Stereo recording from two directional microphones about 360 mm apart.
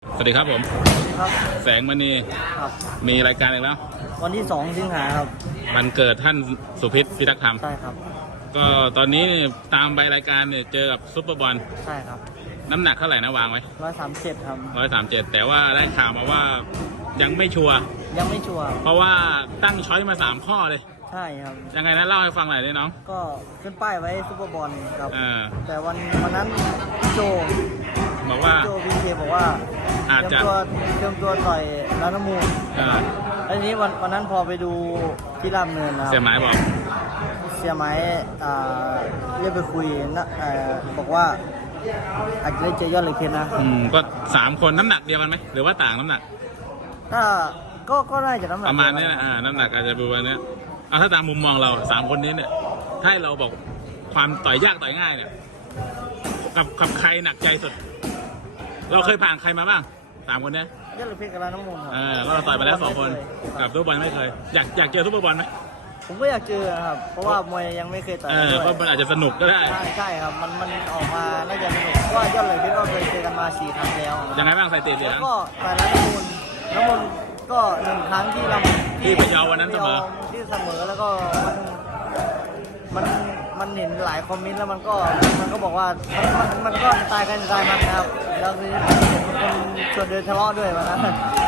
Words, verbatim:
สวัสดีครับผมแสงมณีมีรายการอีกแล้ววันที่สองสิงหาครับวันเกิดท่านสุพิษพิทักษ์ธรรมใช่ครับก็ตอนนี้ตามใบรายการเนี่ยเจอกับซุปเปอร์บอลใช่ครับน้ำหนักเท่าไหร่นะวางไว้ร้อยสามเจ็ดครับร้อยสามเจ็ดแต่ว่าได้ข่าวมาว่ายังไม่ชัวร์ยังไม่ชัวร์เพราะว่าตั้งช้อยมาสามข้อเลยใช่ครับยังไงนะเล่าให้ฟังหน่อยดิน้องก็ขึ้นป้ายไว้ซุปเปอร์บอลครับแต่วันวันนั้นโจบอกว่าโจพีเคบอกว่าอาจจะเตรียมตัวเตรียมตัวต่อยร้านน้ำมูลแล้วทีนี้วันวันนั้นพอไปดูที่รามเนินนะเสียหมายบอกเสียหมายเรียกไปคุยนะบอกว่าอาจจะได้เจอยอดเหล็กเพชรนะอืมก็สามคนน้ำหนักเดียวกันไหมหรือว่าต่างน้ำหนักถ้าก็ก็น่าจะน้ำหนักประมาณนี้นะอ่าน้ำหนักอาจจะประมาณนี้เอาถ้าตามมุมมองเราสามคนนี้เนี่ยถ้าเราบอกความต่อยยากต่อยง่ายเนี่ยกับกับใครหนักใจสุดเราเคยผ่านใครมาบ้างสามคนเนี้ยยอดเหล็กเพชรกับร้านน้ำมูลเออเราต่อยมาแล้วสองคนกับซุปเปอร์บอลไม่เคยอยากอยากเจอซุปเปอร์บอลไหมผมก็อยากเจอครับเพราะว่ามวยยังไม่เคยต่อยเออเพราะมันอาจจะสนุกก็ได้ใช่ใช่ครับมันมันออกมาน่าจะสนุกเพราะว่ายอดเหล็กเพชรก็เคยเจอกันมาสี่ครั้งแล้วยังไงบ้างใส่เตะเดียวก็ต่อยร้านน้ำมูลน้ำมูลก็หนึ่งครั้งที่เราที่พะเยาวันนั้นเสมอที่เสมอแล้วก็มันมันมันเห็นหลายคอมเมนต์แล้วมันก็มันก็บอกว่ามันมันก็ตายกันตายมันนะครับแล้วคือเป็นคนชวนเดินทะเลาะด้วยวันนั้น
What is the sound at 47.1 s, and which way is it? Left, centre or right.
A man's voice, centre.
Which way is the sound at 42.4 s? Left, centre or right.
Centre.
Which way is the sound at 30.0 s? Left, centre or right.
Centre.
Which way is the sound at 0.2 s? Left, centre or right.
Centre.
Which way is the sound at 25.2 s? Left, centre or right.
Centre.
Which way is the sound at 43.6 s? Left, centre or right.
Centre.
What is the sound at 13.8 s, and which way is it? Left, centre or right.
Speech, centre.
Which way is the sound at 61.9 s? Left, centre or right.
Centre.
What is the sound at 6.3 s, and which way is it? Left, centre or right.
Speech, centre.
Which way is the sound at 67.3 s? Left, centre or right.
Centre.